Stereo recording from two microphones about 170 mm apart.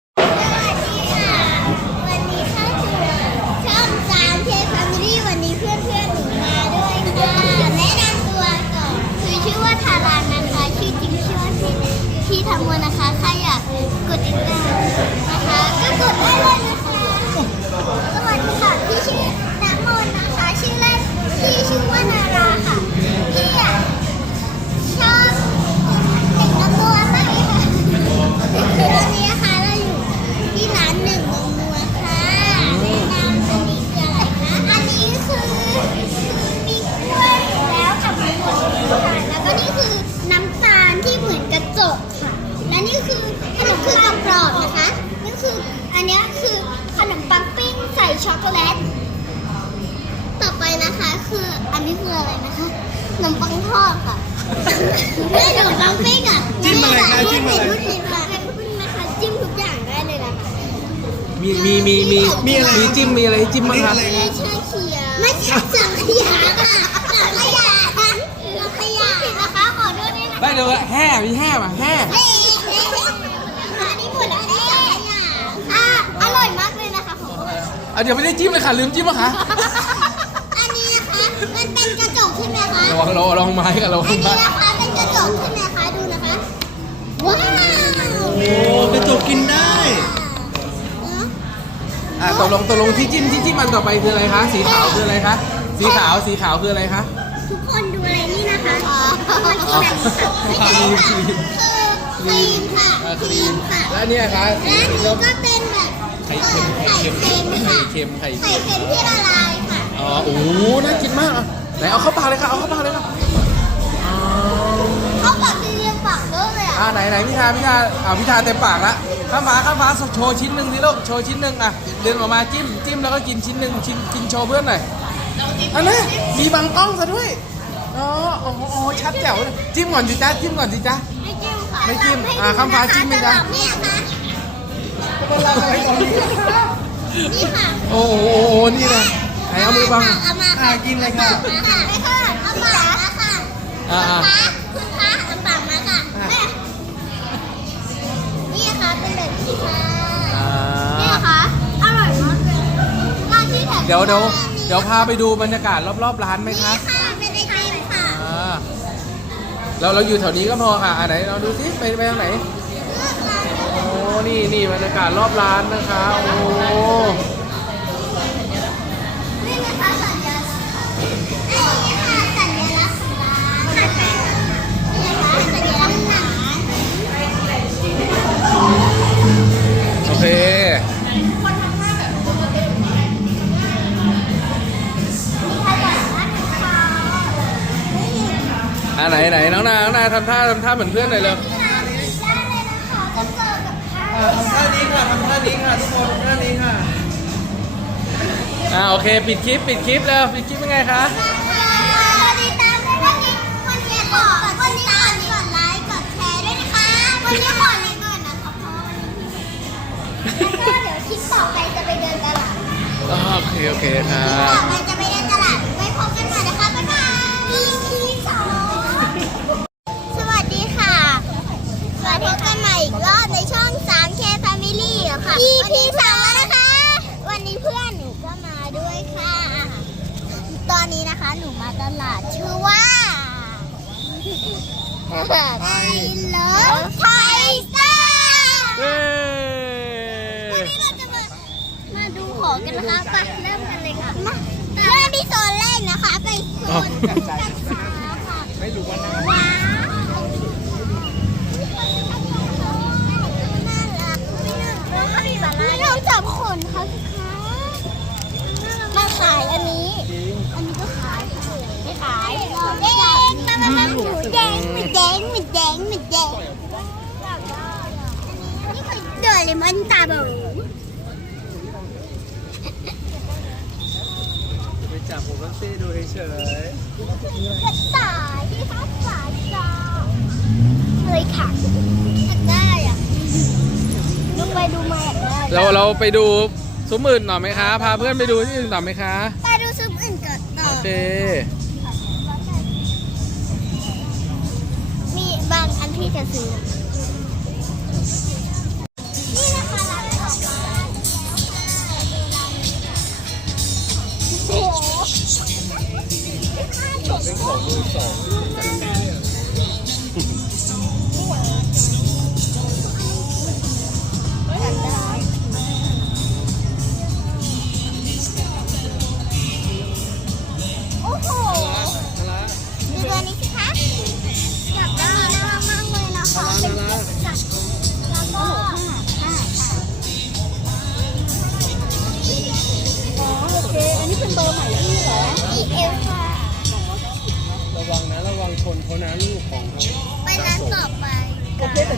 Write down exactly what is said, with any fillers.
วันนี้เข้าสู่ช่องสามเคแฟมิลี่วันนี้เพื่อนเพื่อนหนูมาด้วยค่ะแนะนำตัวก่อนคือชื่อว่าทารานะคะชื่อจริงชื่อว่าพี่พี่ทำวันนะคะใครอยากกดติดตามนะคะก็กดได้เลยนะคะสวัสดีค่ะพี่ชื่อน้ำมนต์นะคะชื่อเล่นพี่ชื่อว่านาราค่ะพี่อ่ะชอบเด็กน้ำนวลมากเลยค่ะคือตอนนี้นะคะเราอยู่ที่ร้านหนึ่งน้ำนวลค่ะแนะนำอันนี้คืออะไรคะอันนี้คือมีกล้วยแล้วกับมะม่วงค่ะแล้วก็นี่คือน้ำตาลที่เหมือนกระจกค่ะและนี่คือขนมปังกรอบนะคะนี่คืออันนี้คือขนมปังปิ้งใส่ช็อกโกแลตต่อไปนะคะคืออันนี้คืออะไรนะคะขนมปังทอดค่ะไม่ขนมปังปิ้งอ่ะจิ้มอะไรคะจิ้มอะไรพูดผิดค่ะพูดผิดนะคะจิ้มทุกอย่างได้เลยนะคะมีมีมีมีมีอะไรมีจิ้มมีอะไรจิ้มบ้างครับไม่ใช่เขียวไม่ใช่สังขยาค่ะสังขยาสังขยาผิดนะคะขอโทษด้วยนะไม่เดี๋ยวแห่มีแห่ป่ะแห่อันนี้หมดแล้วสังขยาอ่ะอร่อยมากเลยนะคะผมอ่ะเดี๋ยวไม่ได้จิ้มเลยค่ะลืมจิ้มป่ะคะอันนี้นะคะมันเป็นกระจกใช่ไหมคะลองลองลองไม้กันลองอันนี้นะคะเป็นกระจกใช่ไหมคะดูนะคะว้าวโอ้กระจกกินได้อ่ะตกลงตกลงที่จิ้มที่จิ้มมันต่อไปคืออะไรคะสีขาวคืออะไรคะสีขาวสีขาวคืออะไรคะทุกคนดูอะไรนี่นะคะอ๋อไม่ใช่ค่ะคือครีมค่ะครีมค่ะแล้วเนี่ยคะและนี่ก็เป็นแบบไข่เค็มไข่เค็มค่ะไข่เค็มไข่เค็มที่ละลายค่ะอ๋อโอ้น่ากินมากอ่ะไหนเอาเข้าปากเลยค่ะเอาเข้าปากเลยค่ะเข้าปากที่เรียงปากเลยอ่ะอ่าไหนไหนพี่ทาพี่ทาเอาพี่ทาเต็มปากละข้ามฟ้าข้ามฟ้าโชว์ชิ้นหนึ่งสิลูกโชว์ชิ้นหนึ่งอ่ะเดินออกมาจิ้มจิ้มแล้วก็กินชิ้นหนึ่งชิ้นกินโชว์เพื่อนหน่อยอันนี้มีบังกล้องซะด้วยอ๋อโอ้โหชัดแจ๋วเลยจิ้มก่อนสิจ๊ะจิ้มก่อนสิจ๊ะไม่จิ้มค่ะไม่จิ้มอ่าข้ามฟ้าจิ้มไหมจ๊ะนี่ค่ะนี่ค่ะโอ้โหนี่นะไหนเอามือบังเอามาค่ะกินเลยค่ะไม่ค่ะเอาปากมาค่ะอ่าคุณคะเอาปากมาค่ะนี่ค่ะเป็นแบบนี้ค่ะนี่ค่ะอร่อยมากเลยร้านที่แถมเดี๋ยวเดี๋ยวเดี๋ยวพาไปดูบรรยากาศรอบๆร้านไหมคะนี่ค่ะเป็นไอติมค่ะเราเราอยู่แถวนี้ก็พอค่ะอ่าไหนเราดูสิไปไปทางไหนโอ้นี่นี่บรรยากาศรอบร้านนะคะโอ้ สัญลักษณ์ของร้านนะคะสัญลักษณ์ร้านโอเคอ่าไหนไหนน้องนาน้องนาทำท่าทำท่าเหมือนเพื่อนหน่อยเลยทำท่านี้ค่ะทำท่านี้ค่ะทุกคนทำท่านี้ค่ะอ่าโอเคปิดคลิปปิดคลิปแล้วปิดคลิปเป็นไงคะวันนี้ตามได้วันนี้วันนี้ขอวันนี้ขอกดไลค์กดแชร์ด้วยนะคะวันนี้ขอเล็กหน่อยนะคะเพราะวันนี้แล้วก็เดี๋ยวคลิปต่อไปจะไปเดินตลาดโอเคโอเคค่ะต่อไปจะไปเดินตลาดไว้พบกันใหม่นะคะบ๊ายบายที่สองสวัสดีค่ะสวัสดีกันใหม่อีกรอบในช่อง ทรี เค Family ค่ะวันนี้สองแล้วนะคะวันนี้เพื่อนหนูก็มาด้วยค่ะตอนนี้นะคะหนูมาตลาดชื่อว่าไทยเลิฟไทยสตาร์วันนี้เราจะมามาดูของกันนะคะไปเริ่มกันเลยค่ะมาเริ่มที่โซนแรกนะคะไปโซนกัญชาค่ะไม่รู้ว่าว้าวน่ารักไม่ต้องจับขนเขาสิคะมาขายอันนี้อันนี้ก็ขายไม่ขายเด้งมามามาหมูแดงหมูแดงหมูแดงหมูแดงนี่คือโดเรมอนตาโบไปจับผมก็ซีดูเฉยกระต่ายที่เขาฝาจอเลยค่ะได้อะลงไปดูมาเราเราไปดูซุ้มอื่นหน่อยไหมคะพาเพื่อนไปดูที่อื่นหน่อยไหมคะไปดูซุ้มอื่นก่อนโอเคมีบางอันที่จะซื้อนี่นะคะร้านของร้านโอ้โหเป็นของมือสองระวังนะระวังชนเขานะลูกของเขาไปร้านต่อไป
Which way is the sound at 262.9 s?
30° left (ahead or behind).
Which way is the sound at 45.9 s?
35° left (ahead or behind).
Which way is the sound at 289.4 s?
45° left (ahead or behind).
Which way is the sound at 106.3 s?
35° left (ahead or behind).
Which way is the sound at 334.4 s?
90° left.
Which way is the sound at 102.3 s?
40° left (ahead or behind).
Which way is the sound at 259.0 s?
25° left (ahead or behind).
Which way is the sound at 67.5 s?
15° left (ahead or behind).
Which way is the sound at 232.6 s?
15° right (ahead or behind).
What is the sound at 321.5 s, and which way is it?
Music, 50° left (ahead or behind).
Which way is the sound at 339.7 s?
65° left (ahead or behind).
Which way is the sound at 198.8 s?
30° left (ahead or behind).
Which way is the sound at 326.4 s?
90° left.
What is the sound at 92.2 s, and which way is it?
A woman's voice, 15° left (ahead or behind).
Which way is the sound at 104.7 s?
90° left.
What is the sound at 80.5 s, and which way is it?
Children playing, 25° left (ahead or behind).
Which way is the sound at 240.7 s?
40° left (ahead or behind).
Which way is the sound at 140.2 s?
Centre (ahead or behind).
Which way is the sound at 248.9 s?
70° left (ahead or behind).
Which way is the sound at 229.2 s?
30° right (ahead or behind).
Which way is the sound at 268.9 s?
65° left (ahead or behind).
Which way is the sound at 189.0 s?
30° left (ahead or behind).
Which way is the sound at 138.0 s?
20° left (ahead or behind).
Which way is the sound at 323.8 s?
60° left (ahead or behind).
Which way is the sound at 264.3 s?
10° left (ahead or behind).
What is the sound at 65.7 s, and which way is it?
Children playing, 40° left (ahead or behind).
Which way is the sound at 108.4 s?
15° left (ahead or behind).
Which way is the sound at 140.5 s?
60° left (ahead or behind).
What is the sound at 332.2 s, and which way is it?
Music, 75° left (ahead or behind).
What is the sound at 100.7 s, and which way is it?
A child's voice, 35° left (ahead or behind).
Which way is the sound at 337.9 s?
85° left.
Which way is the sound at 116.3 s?
15° left (ahead or behind).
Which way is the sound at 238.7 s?
10° left (ahead or behind).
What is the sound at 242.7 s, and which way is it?
Speech, 30° left (ahead or behind).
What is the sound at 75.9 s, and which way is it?
Children playing, 15° left (ahead or behind).